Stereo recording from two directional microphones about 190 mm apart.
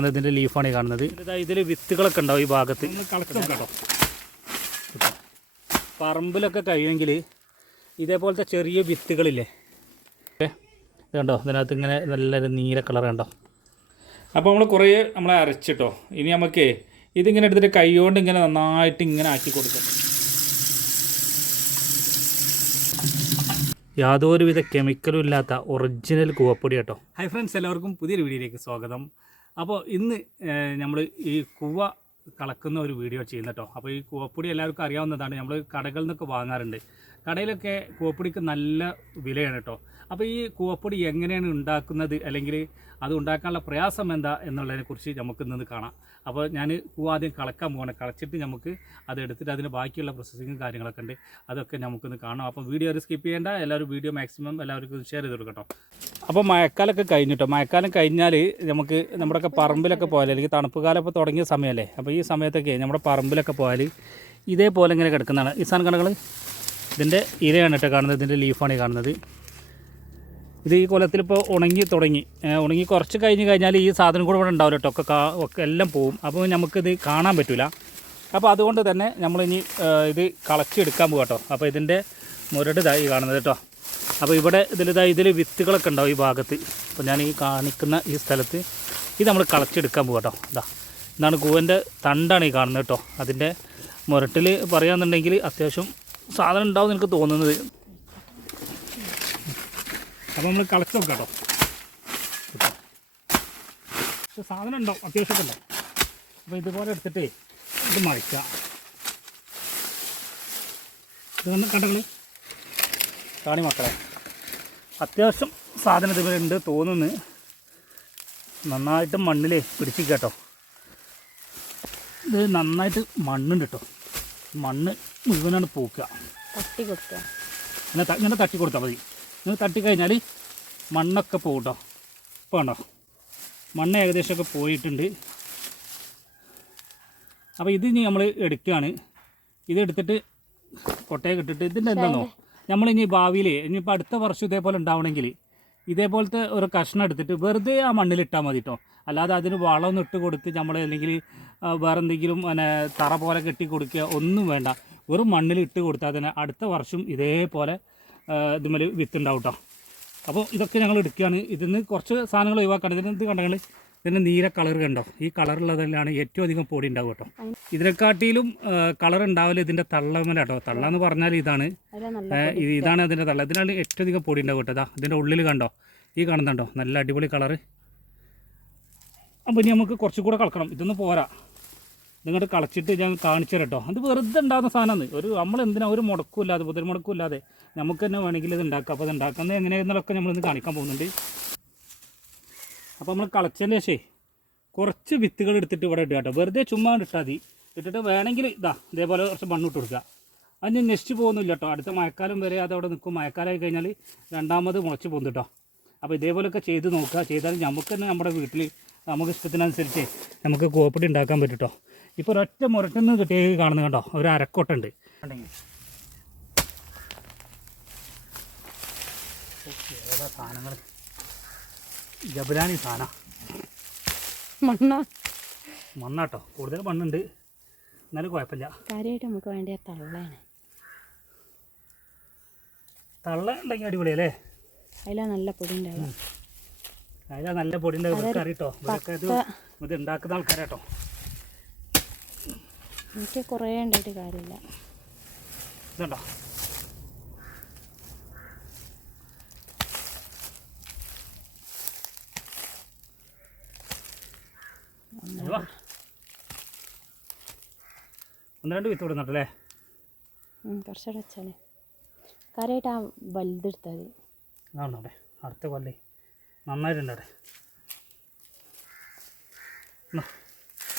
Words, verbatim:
ഇതിൻ്റെ ലീഫാണ് ഈ കാണുന്നത്. ഇതിൽ വിത്തുകളൊക്കെ ഉണ്ടാവും ഈ ഭാഗത്ത്. കേട്ടോ പറമ്പിലൊക്കെ കഴിയുമെങ്കിൽ ഇതേപോലത്തെ ചെറിയ വിത്തുകളില്ലേ, ഇത് കണ്ടോ, ഇതിനകത്ത് ഇങ്ങനെ നല്ലൊരു നീല കളർ കണ്ടോ. അപ്പോൾ നമ്മൾ കുറേ നമ്മളെ അരച്ചിട്ടോ. ഇനി നമുക്ക് ഇതിങ്ങനെ എടുത്തിട്ട് കൈ കൊണ്ട് ഇങ്ങനെ നന്നായിട്ട് ഇങ്ങനെ ആക്കി കൊടുക്കാം. യാതൊരുവിധ കെമിക്കലും ഇല്ലാത്ത ഒറിജിനൽ കൂവപ്പൊടി കേട്ടോ. ഹൈ ഫ്രണ്ട്സ്, എല്ലാവർക്കും പുതിയൊരു വീഡിയോയിലേക്ക് സ്വാഗതം. അപ്പോൾ ഇന്ന് നമ്മൾ ഈ കൂവ കളക്കുന്ന ഒരു വീഡിയോ ചെയ്യുന്ന കേട്ടോ. അപ്പോൾ ഈ കൂവപ്പൊടി എല്ലാവർക്കും അറിയാവുന്നതാണ്, നമ്മൾ കടകളിൽ നിന്നൊക്കെ വാങ്ങാറുണ്ട്. കടയിലൊക്കെ കൂവപ്പൊടിക്ക് നല്ല വിലയാണ് കേട്ടോ. അപ്പോൾ ഈ കൂവപ്പൊടി എങ്ങനെയാണ് ഉണ്ടാക്കുന്നത്, അല്ലെങ്കിൽ അത് ഉണ്ടാക്കാനുള്ള പ്രയാസം എന്താ എന്നുള്ളതിനെക്കുറിച്ച് നമുക്ക് ഇന്ന് കാണാം. അപ്പോൾ ഞാൻ കൂവ ആദ്യം കളക്കാൻ പോകണം. കളച്ചിട്ട് നമുക്ക് അത് എടുത്തിട്ട് അതിന് ബാക്കിയുള്ള പ്രോസസ്സിങ്ങും കാര്യങ്ങളൊക്കെ ഉണ്ട്, അതൊക്കെ നമുക്കൊന്ന് കാണാം. അപ്പോൾ വീഡിയോ ഒരു സ്കിപ്പ് ചെയ്യേണ്ട, എല്ലാവരും വീഡിയോ മാക്സിമം എല്ലാവർക്കും ഷെയർ ചെയ്ത് കൊടുക്കട്ടോ. അപ്പോൾ മഴക്കാലമൊക്കെ കഴിഞ്ഞിട്ടോ. മഴക്കാലം കഴിഞ്ഞാൽ നമുക്ക് നമ്മുടെയൊക്കെ പറമ്പിലൊക്കെ പോയാൽ, അല്ലെങ്കിൽ തണുപ്പ് കാലം ഇപ്പോൾ തുടങ്ങിയ സമയമല്ലേ, അപ്പോൾ ഈ സമയത്തൊക്കെ നമ്മുടെ പറമ്പിലൊക്കെ പോയാൽ ഇതേപോലെ ഇങ്ങനെ കിടക്കുന്നതാണ് ഈ സാധനം. കണകൾ ഇതിൻ്റെ ഇരയാണ് കേട്ടോ കാണുന്നത്, ഇതിൻ്റെ ലീഫാണ് ഈ കാണുന്നത്. ഇത് ഈ കൊലത്തിലിപ്പോൾ ഉണങ്ങി തുടങ്ങി. ഉണങ്ങി കുറച്ച് കഴിഞ്ഞ് കഴിഞ്ഞാൽ ഈ സാധനം കൂടെ ഇവിടെ ഉണ്ടാവില്ല കേട്ടോ, ഒക്കെ കാ ഒക്കെ എല്ലാം പോവും. അപ്പോൾ നമുക്കിത് കാണാൻ പറ്റില്ല. അപ്പോൾ അതുകൊണ്ട് തന്നെ നമ്മളിനി ഇത് കളച്ചെടുക്കാൻ പോകും കേട്ടോ. അപ്പോൾ ഇതിൻ്റെ മുരട് ഇതായി കാണുന്നത് കേട്ടോ. അപ്പോൾ ഇവിടെ ഇതിലിതാ ഇതിൽ വിത്തുകളൊക്കെ ഉണ്ടാവും ഈ ഭാഗത്ത്. അപ്പോൾ ഞാൻ ഈ കാണിക്കുന്ന ഈ സ്ഥലത്ത് ഇത് നമ്മൾ കളച്ചെടുക്കാൻ പോകും കേട്ടോ. ഇതാ ഇതാണ് കൂവൻ്റെ തണ്ടാണ് ഈ കാണുന്നത് കേട്ടോ. അതിൻ്റെ മുരട്ടിൽ പറയുകയാണെന്നുണ്ടെങ്കിൽ അത്യാവശ്യം സാധനം ഉണ്ടാവും എനിക്ക് തോന്നുന്നത്. അപ്പോൾ നമ്മൾ കളച്ച് നോക്കാം കേട്ടോ. പക്ഷെ സാധനം ഉണ്ടാവും, അത്യാവശ്യമൊക്കെ ഉണ്ടാവും. അപ്പോൾ ഇതുപോലെ എടുത്തിട്ട് ഇത് മറിക്കാം. ഇത് വന്ന് കണ്ടകളി കാണി മക്കളെ, അത്യാവശ്യം സാധനം ഇതുപോലെ ഉണ്ട് തോന്നുന്നു. നന്നായിട്ട് മണ്ണിൽ പിടിച്ചിരിക്കുക കേട്ടോ. ഇത് നന്നായിട്ട് മണ്ണുണ്ട് കേട്ടോ. മണ്ണ് മുഴുവനാണ് പൂക്കുക. തട്ടി കൊടുക്കുക, ഇങ്ങനെ ഇങ്ങനെ തട്ടി കൊടുത്താൽ മതി. നിങ്ങൾ തട്ടിക്കഴിഞ്ഞാൽ മണ്ണൊക്കെ പോകും കേട്ടോ. ഇപ്പോൾ കണ്ടോ, മണ്ണ് ഏകദേശമൊക്കെ പോയിട്ടുണ്ട്. അപ്പോൾ ഇത് ഇനി നമ്മൾ എടുക്കുകയാണ്. ഇതെടുത്തിട്ട് കൊട്ടയൊക്കെ ഇട്ടിട്ട് ഇതിൻ്റെ എന്താണോ നമ്മളിനി ഭാവിയിൽ ഇനിയിപ്പോൾ അടുത്ത വർഷം ഇതേപോലെ ഉണ്ടാവണമെങ്കിൽ ഇതേപോലത്തെ ഒരു കഷ്ണം എടുത്തിട്ട് വെറുതെ ആ മണ്ണിലിട്ടാൽ മതി കേട്ടോ. അല്ലാതെ അതിന് വളമൊന്നും ഇട്ട് കൊടുത്ത് നമ്മൾ അല്ലെങ്കിൽ വേറെ എന്തെങ്കിലും പിന്നെ തറ പോലെ കെട്ടി കൊടുക്കുക ഒന്നും വേണ്ട. ഒരു മണ്ണിൽ ഇട്ട് കൊടുത്താൽ തന്നെ അടുത്ത വർഷം ഇതേപോലെ ഇതുമേൽ വിത്തുണ്ടാവും കേട്ടോ. അപ്പോൾ ഇതൊക്കെ ഞങ്ങൾ എടുക്കുകയാണ്. ഇതിൽ നിന്ന് കുറച്ച് സാധനങ്ങൾ ഒഴിവാക്കണം. ഇതിന് ഇത് കണ്ടെങ്കിൽ ഇതിൻ്റെ നീല കളർ കണ്ടോ, ഈ കളറുള്ളതിലാണ് ഏറ്റവും അധികം പൊടി ഉണ്ടാവും കേട്ടോ. ഇതിനെക്കാട്ടിലും കളർ ഉണ്ടാവില്ല ഇതിൻ്റെ തള്ളമല കേട്ടോ. തള്ള എന്ന് പറഞ്ഞാൽ ഇതാണ്, ഇതാണ് അതിൻ്റെ തള്ള. ഇതിനാണ് ഏറ്റവും അധികം പൊടി ഉണ്ടാവും കേട്ടോ. ഇതാ ഇതിൻ്റെ ഉള്ളിൽ കണ്ടോ, ഈ കാണുന്നുണ്ടോ, നല്ല അടിപൊളി കളറ്. അപ്പോൾ ഇനി നമുക്ക് കുറച്ചും കൂടെ കളക്കണം. ഇതൊന്നും പോരാ, ഇങ്ങോട്ട് കളച്ചിട്ട് ഞാൻ കാണിച്ചു തരാം കേട്ടോ. അത് വെറുതെ ഉണ്ടാകുന്ന സാധനമാണ്. ഒരു നമ്മളെന്തിനാ ഒരു മുടക്കും ഇല്ലാതെ പുതിയ മുടക്കും ഇല്ലാതെ നമുക്ക് തന്നെ വേണമെങ്കിൽ ഇത് ഉണ്ടാക്കാം. അപ്പോൾ അത് ഉണ്ടാക്കുന്നത് എങ്ങനെയാണെന്നൊക്കെ നമ്മളിന്ന് കാണിക്കാൻ പോകുന്നുണ്ട്. അപ്പോൾ നമ്മൾ കളച്ചതിന് ശേഷം കുറച്ച് വിത്തുകൾ എടുത്തിട്ട് ഇവിടെ ഇടുക കേട്ടോ. വെറുതെ ചുമ്മാ ഇട്ടാൽ മതി. ഇട്ടിട്ട് വേണമെങ്കിൽ ഇതാ ഇതേപോലെ കുറച്ച് മണ്ണിട്ട് കൊടുക്കുക. അതിന് നശിച്ച് പോകുന്നില്ല കേട്ടോ. അടുത്ത മഴക്കാലം വരെ അത് അവിടെ നിൽക്കും. മഴക്കാലമായി കഴിഞ്ഞാൽ രണ്ടാമത് മുളച്ച് പോകുന്നു കേട്ടോ. അപ്പോൾ ഇതേപോലെയൊക്കെ ചെയ്ത് നോക്കുക. ചെയ്താൽ നമുക്ക് തന്നെ നമ്മുടെ വീട്ടിൽ നമുക്ക് ഇഷ്ടത്തിനനുസരിച്ച് നമുക്ക് കൂവപ്പൊടി ഉണ്ടാക്കാൻ പറ്റും കേട്ടോ. ഇപ്പോൾ ഒരൊറ്റ മുരട്ടിന്ന് കിട്ടിയ കാണുന്നത് കേട്ടോ, ഒരു അരക്കൊട്ടുണ്ട് ഉണ്ടെങ്കിൽ. ഏതാ സാധനങ്ങൾ, ജബലാനി സാധനം മണ്ണ മണ്ണാട്ടോ. കൂടുതൽ മണ്ണുണ്ട്, എന്നാലും കുഴപ്പമില്ല. കാര്യമായിട്ട് നമുക്ക് വേണ്ടിയ തള്ളയാണ്. തള്ള ഉണ്ടെങ്കിൽ അടിപൊളിയല്ലേ. അതിലാ നല്ല പൊടി ഉണ്ടാവും. അതിലാ നല്ല പൊടി ഉണ്ടാവും. ഇവർക്ക് അറിയട്ടോ, ഇവരൊക്കെ ഇത് ഇത് ഉണ്ടാക്കുന്ന ആൾക്കാരാട്ടോ. എനിക്ക് കുറേ ഉണ്ടായിട്ട് കാര്യമില്ല. ഇതുണ്ടോ, ഒന്ന് രണ്ട് വിത്ത് വിടുന്നുണ്ടല്ലേ. കുറച്ചുകൂടെ വെച്ചാലേ കാര്യമായിട്ട് ആ വലുതെടുത്താൽ മതി. ആണോടെ അടുത്ത കൊല്ലേ നന്നായിട്ടുണ്ട് അവിടെ.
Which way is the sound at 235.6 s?
10° left (ahead or behind).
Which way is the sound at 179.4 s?
40° left (ahead or behind).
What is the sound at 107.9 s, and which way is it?
Speech, 50° left (ahead or behind).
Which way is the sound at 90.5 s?
Centre (ahead or behind).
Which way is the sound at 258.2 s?
15° right (ahead or behind).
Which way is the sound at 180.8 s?
30° left (ahead or behind).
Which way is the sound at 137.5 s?
30° left (ahead or behind).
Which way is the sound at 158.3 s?
30° left (ahead or behind).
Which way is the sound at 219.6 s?
10° right (ahead or behind).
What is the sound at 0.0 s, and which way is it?
Speech, 20° right (ahead or behind).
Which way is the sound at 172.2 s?
55° left (ahead or behind).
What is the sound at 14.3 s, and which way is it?
Speech, 45° right (ahead or behind).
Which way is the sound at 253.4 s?
10° left (ahead or behind).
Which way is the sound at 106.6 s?
15° left (ahead or behind).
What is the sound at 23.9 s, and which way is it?
Speech, centre (ahead or behind).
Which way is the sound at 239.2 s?
Centre (ahead or behind).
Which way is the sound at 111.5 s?
45° left (ahead or behind).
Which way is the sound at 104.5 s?
35° left (ahead or behind).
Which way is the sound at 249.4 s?
15° left (ahead or behind).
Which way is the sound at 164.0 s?
55° left (ahead or behind).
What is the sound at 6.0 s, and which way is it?
Speech, 30° left (ahead or behind).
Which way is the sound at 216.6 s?
5° left (ahead or behind).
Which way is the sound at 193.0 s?
20° left (ahead or behind).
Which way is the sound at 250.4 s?
5° right (ahead or behind).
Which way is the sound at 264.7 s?
5° right (ahead or behind).